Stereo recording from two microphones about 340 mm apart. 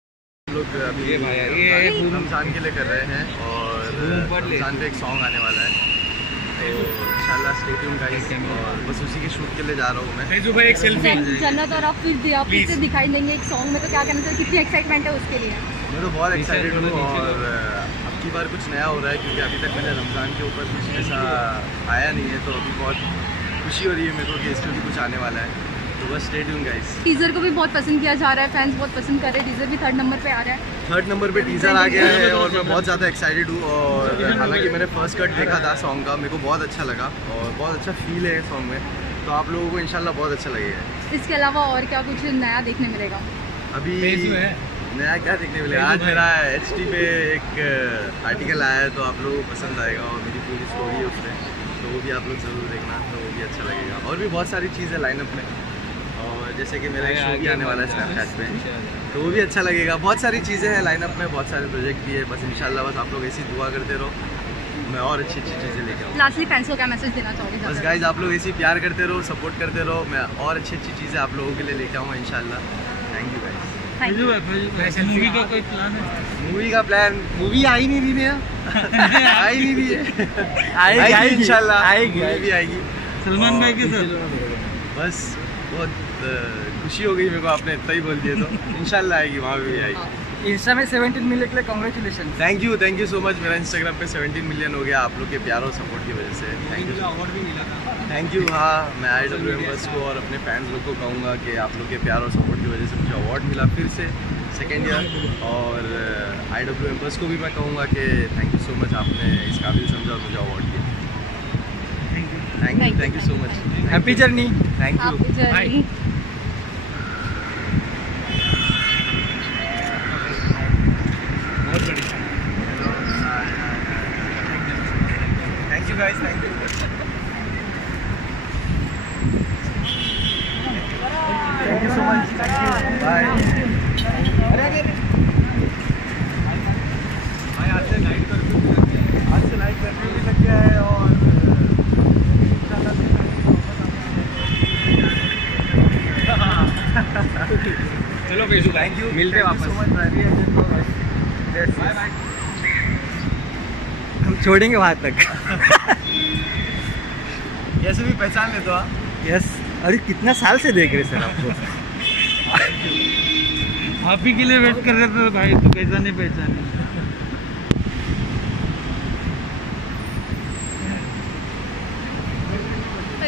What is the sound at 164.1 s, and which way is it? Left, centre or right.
Speech, right.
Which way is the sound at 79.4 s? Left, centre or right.
Centre.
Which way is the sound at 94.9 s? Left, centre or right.
Centre.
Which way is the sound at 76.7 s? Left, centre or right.
Centre.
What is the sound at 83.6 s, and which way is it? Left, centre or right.
A man's voice, left.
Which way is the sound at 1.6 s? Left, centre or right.
Left.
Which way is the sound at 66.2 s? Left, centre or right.
Centre.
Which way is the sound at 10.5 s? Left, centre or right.
Right.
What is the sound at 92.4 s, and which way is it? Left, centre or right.
Speech, centre.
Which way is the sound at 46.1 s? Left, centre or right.
Centre.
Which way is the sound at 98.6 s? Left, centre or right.
Centre.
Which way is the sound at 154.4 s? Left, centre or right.
Centre.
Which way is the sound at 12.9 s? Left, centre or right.
Centre.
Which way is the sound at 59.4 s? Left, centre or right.
Centre.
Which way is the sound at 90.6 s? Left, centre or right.
Centre.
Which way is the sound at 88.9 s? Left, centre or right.
Centre.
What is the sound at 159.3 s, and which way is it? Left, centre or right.
Speech, centre.